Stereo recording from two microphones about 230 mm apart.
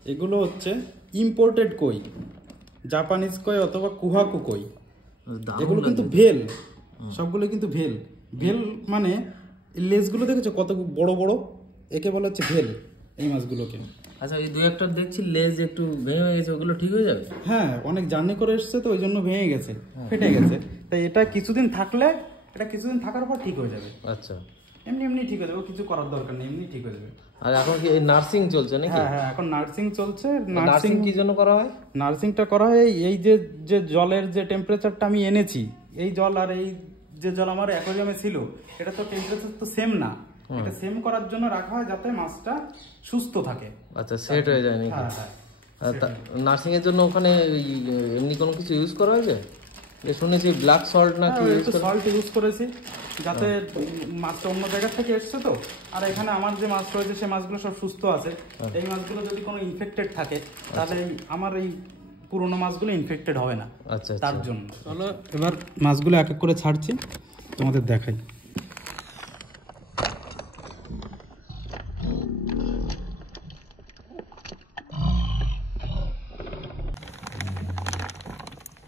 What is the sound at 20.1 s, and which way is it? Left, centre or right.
A woman's voice, centre.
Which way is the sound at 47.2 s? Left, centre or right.
Left.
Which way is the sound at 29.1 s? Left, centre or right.
Centre.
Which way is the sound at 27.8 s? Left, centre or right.
Left.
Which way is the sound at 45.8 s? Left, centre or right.
Left.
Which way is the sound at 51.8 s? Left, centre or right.
Centre.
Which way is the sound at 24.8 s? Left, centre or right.
Centre.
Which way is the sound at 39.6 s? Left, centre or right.
Centre.